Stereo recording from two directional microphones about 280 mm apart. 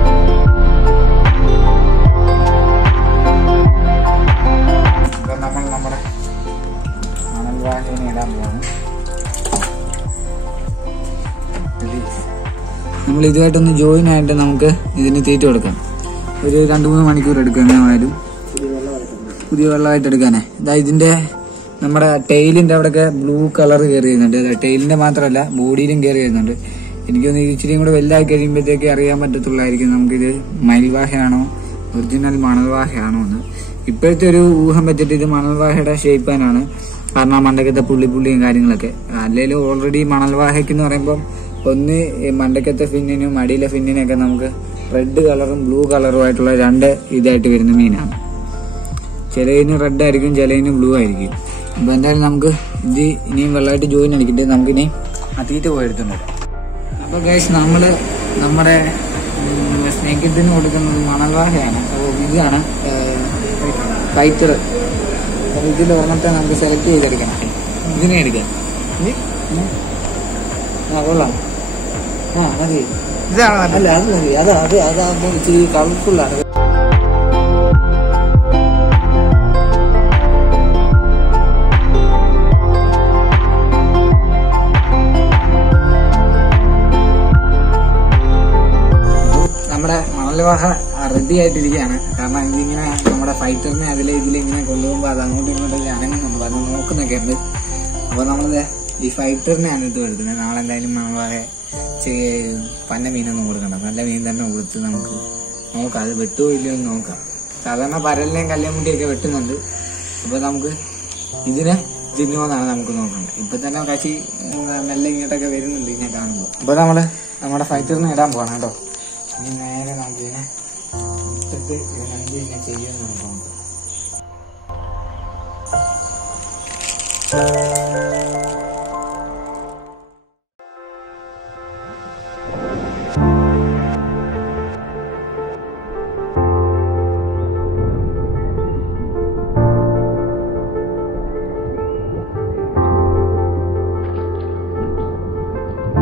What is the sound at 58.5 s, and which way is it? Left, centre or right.
Speech, left.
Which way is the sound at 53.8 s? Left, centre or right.
Centre.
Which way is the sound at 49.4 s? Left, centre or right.
Right.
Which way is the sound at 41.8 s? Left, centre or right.
Right.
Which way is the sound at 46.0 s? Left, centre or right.
Right.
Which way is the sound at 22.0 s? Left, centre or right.
Right.